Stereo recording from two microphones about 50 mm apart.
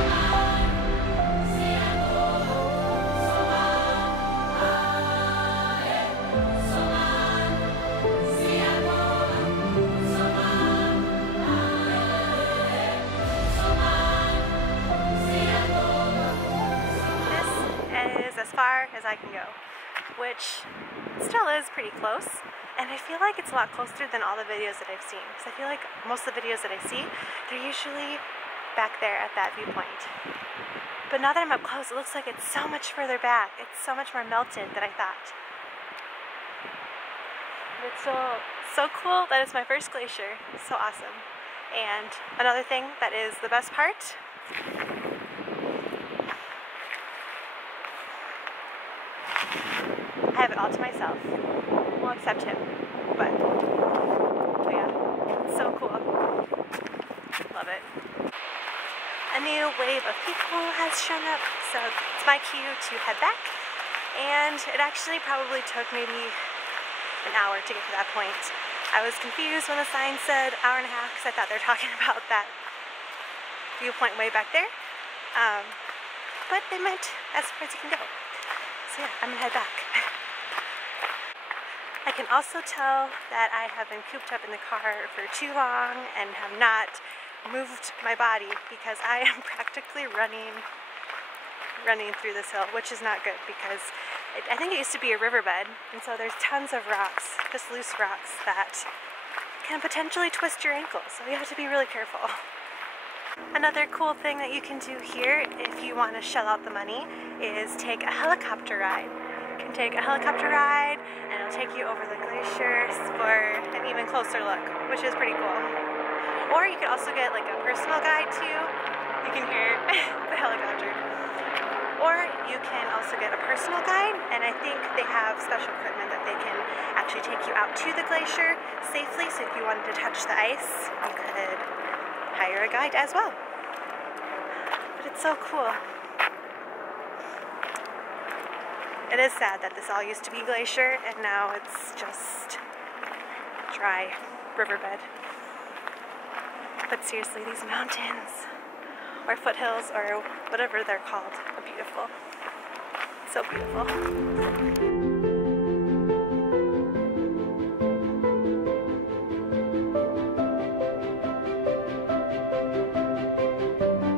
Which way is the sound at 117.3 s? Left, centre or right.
Centre.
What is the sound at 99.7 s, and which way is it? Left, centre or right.
Speech, centre.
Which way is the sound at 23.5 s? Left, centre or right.
Centre.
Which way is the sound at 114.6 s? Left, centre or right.
Centre.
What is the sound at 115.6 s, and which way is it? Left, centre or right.
Vehicle, centre.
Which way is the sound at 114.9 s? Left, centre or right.
Centre.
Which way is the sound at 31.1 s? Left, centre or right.
Centre.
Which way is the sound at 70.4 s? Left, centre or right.
Centre.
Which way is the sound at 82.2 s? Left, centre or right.
Centre.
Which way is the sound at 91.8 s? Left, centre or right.
Centre.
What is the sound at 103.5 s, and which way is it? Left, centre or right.
Speech, centre.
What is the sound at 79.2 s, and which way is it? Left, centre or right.
Speech, centre.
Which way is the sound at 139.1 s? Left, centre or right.
Centre.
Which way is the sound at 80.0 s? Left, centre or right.
Left.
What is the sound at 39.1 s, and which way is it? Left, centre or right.
Speech, left.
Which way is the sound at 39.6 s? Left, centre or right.
Centre.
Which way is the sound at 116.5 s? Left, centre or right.
Centre.